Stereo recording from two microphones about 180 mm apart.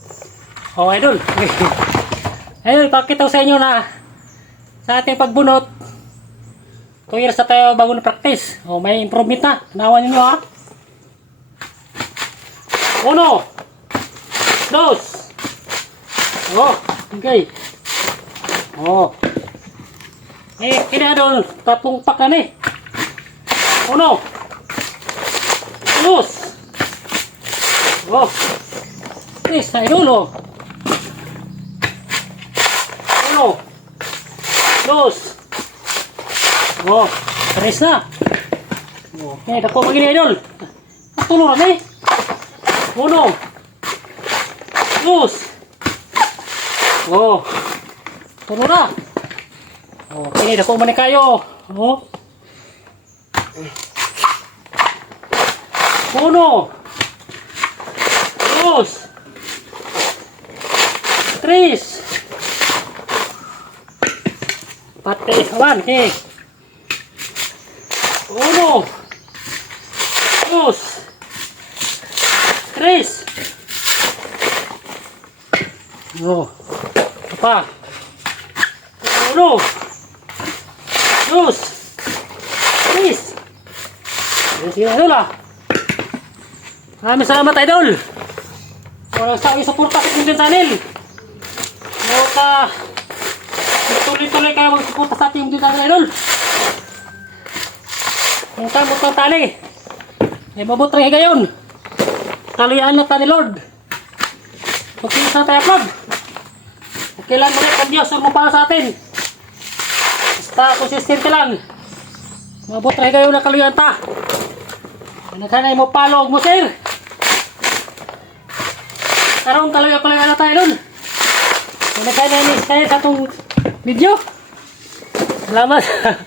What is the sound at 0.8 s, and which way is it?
Speech, 15° left (ahead or behind).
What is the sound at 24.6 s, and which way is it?
Crumpling, centre (ahead or behind).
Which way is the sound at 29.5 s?
20° left (ahead or behind).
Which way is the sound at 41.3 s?
20° left (ahead or behind).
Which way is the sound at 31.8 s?
5° left (ahead or behind).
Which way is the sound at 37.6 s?
15° left (ahead or behind).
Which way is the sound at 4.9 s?
15° left (ahead or behind).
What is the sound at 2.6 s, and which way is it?
Speech, 15° left (ahead or behind).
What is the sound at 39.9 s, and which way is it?
Speech, 10° left (ahead or behind).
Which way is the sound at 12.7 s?
Centre (ahead or behind).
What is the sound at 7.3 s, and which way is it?
Speech, 15° left (ahead or behind).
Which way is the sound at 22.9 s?
Centre (ahead or behind).